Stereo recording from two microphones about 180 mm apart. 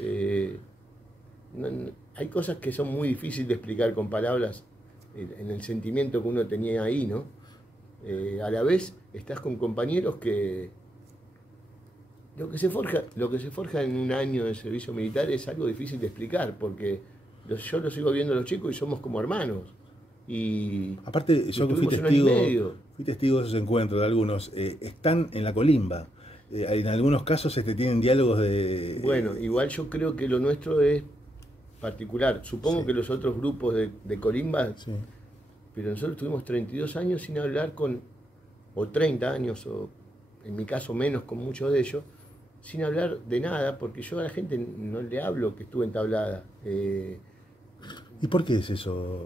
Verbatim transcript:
Eh, no, no, hay cosas que son muy difíciles de explicar con palabras en el sentimiento que uno tenía ahí, ¿no? Eh, a la vez estás con compañeros que lo que se forja, lo que se forja en un año de servicio militar es algo difícil de explicar, porque los, yo lo sigo viendo a los chicos y somos como hermanos. Y aparte, yo que fui testigo, fui testigo de esos encuentros de algunos, eh, están en la colimba. Eh, en algunos casos este, tienen diálogos de... Bueno, igual yo creo que lo nuestro es particular. Supongo sí. que los otros grupos de, de colimba, sí. pero nosotros tuvimos treinta y dos años sin hablar con, o treinta años, o en mi caso menos con muchos de ellos, sin hablar de nada, porque yo a la gente no le hablo que estuve entablada. Eh, ¿Y por qué es eso?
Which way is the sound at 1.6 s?
10° left (ahead or behind).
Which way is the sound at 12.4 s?
10° left (ahead or behind).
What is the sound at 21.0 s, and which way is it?
Speech, 30° left (ahead or behind).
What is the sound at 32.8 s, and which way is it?
Speech, 10° left (ahead or behind).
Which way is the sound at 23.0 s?
30° left (ahead or behind).